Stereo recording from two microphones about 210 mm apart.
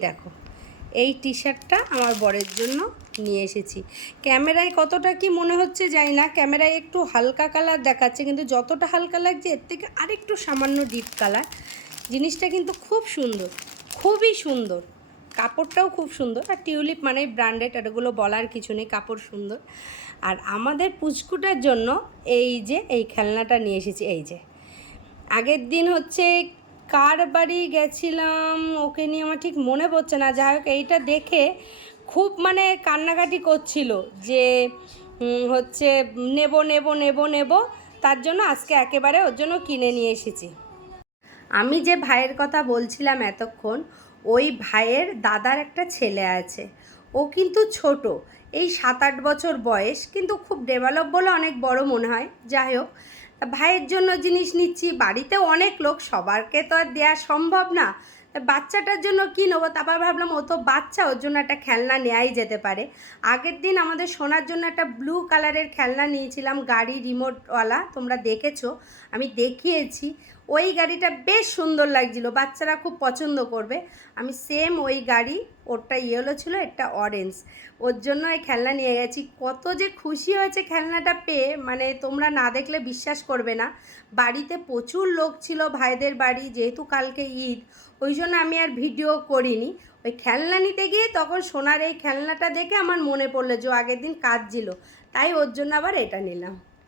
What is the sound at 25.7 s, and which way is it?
Speech, 25° left (ahead or behind).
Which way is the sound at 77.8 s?
15° left (ahead or behind).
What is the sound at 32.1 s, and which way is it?
Speech, 25° left (ahead or behind).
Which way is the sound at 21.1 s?
25° left (ahead or behind).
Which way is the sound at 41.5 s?
10° left (ahead or behind).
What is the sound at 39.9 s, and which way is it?
A woman's voice, 10° right (ahead or behind).